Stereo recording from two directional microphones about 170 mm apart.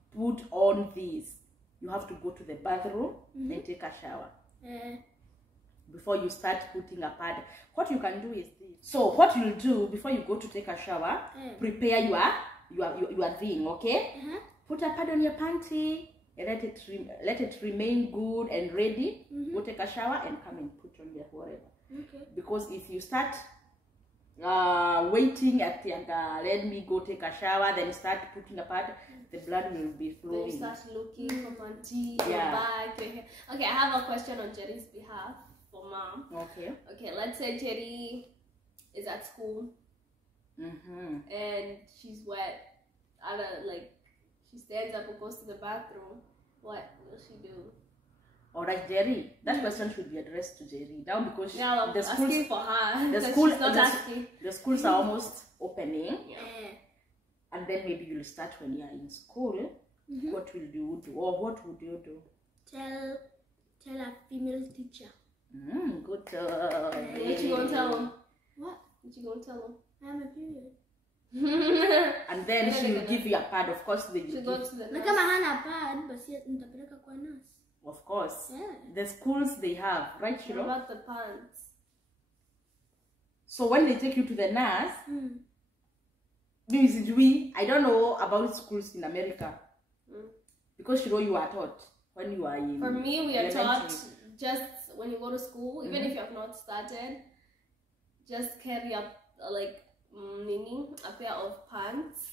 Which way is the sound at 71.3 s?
20° right (ahead or behind).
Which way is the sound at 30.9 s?
25° right (ahead or behind).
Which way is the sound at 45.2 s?
20° right (ahead or behind).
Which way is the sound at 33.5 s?
25° right (ahead or behind).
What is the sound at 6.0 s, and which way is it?
Speech, 15° left (ahead or behind).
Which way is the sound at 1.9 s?
15° left (ahead or behind).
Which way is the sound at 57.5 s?
15° left (ahead or behind).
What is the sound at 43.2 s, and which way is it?
A woman's voice, 25° right (ahead or behind).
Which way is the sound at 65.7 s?
15° left (ahead or behind).